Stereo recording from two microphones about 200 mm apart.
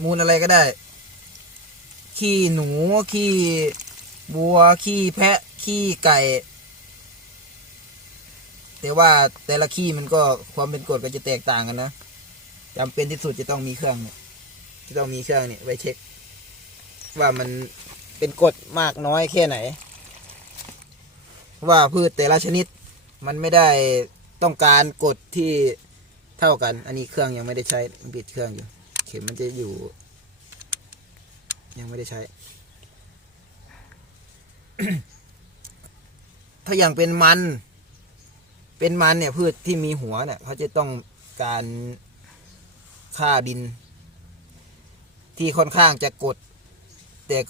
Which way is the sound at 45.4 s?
30° right (ahead or behind).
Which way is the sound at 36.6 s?
50° right (ahead or behind).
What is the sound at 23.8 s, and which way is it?
Speech, 25° right (ahead or behind).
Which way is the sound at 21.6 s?
25° right (ahead or behind).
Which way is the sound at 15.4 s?
60° right (ahead or behind).